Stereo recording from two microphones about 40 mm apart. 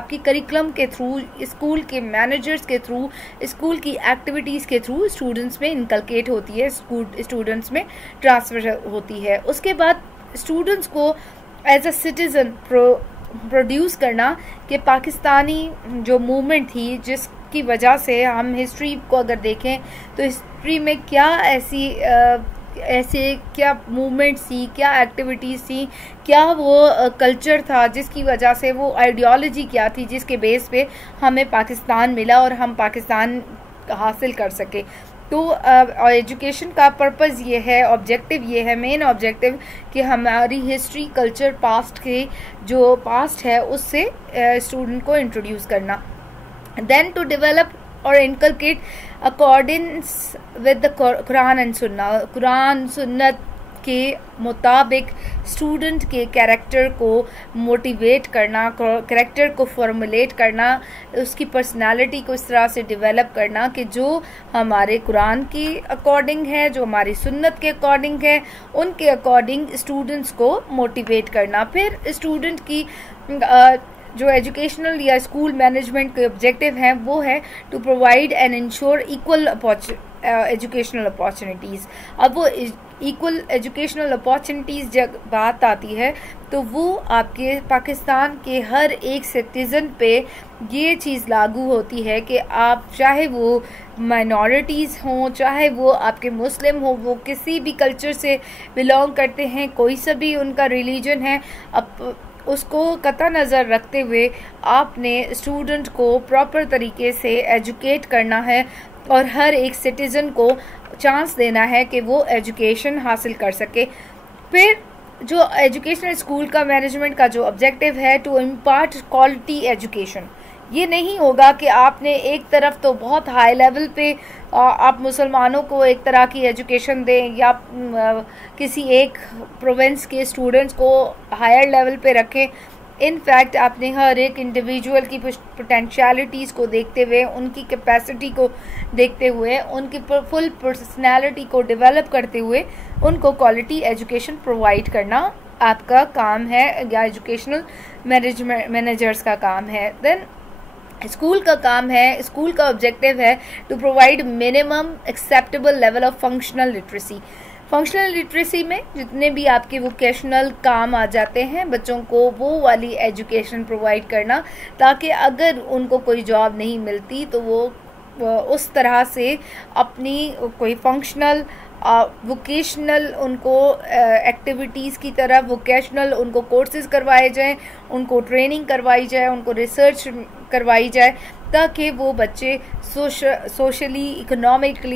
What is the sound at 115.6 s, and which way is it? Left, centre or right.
A woman's voice, centre.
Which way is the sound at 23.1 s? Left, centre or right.
Centre.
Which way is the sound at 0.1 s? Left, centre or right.
Centre.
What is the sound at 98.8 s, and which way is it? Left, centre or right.
A woman's voice, centre.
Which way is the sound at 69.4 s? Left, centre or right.
Centre.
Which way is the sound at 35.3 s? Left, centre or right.
Centre.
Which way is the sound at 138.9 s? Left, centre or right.
Centre.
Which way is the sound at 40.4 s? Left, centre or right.
Centre.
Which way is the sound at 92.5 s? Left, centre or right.
Centre.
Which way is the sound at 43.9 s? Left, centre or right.
Centre.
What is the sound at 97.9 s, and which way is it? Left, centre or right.
A woman's voice, centre.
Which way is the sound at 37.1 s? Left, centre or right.
Centre.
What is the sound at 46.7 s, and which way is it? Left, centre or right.
A woman's voice, centre.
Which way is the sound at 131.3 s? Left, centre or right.
Centre.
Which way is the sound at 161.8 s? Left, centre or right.
Centre.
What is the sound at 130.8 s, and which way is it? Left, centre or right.
Speech, left.